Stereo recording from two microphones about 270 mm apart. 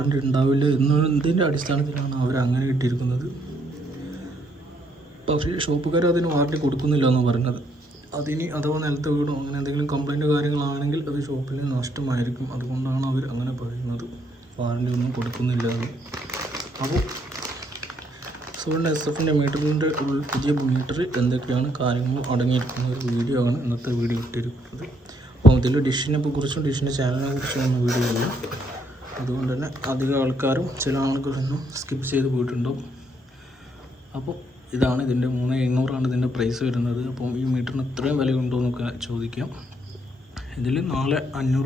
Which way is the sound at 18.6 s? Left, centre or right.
Centre.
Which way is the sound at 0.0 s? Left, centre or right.
Centre.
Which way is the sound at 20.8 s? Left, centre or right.
Centre.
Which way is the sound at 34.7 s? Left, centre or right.
Centre.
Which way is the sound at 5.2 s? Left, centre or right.
Centre.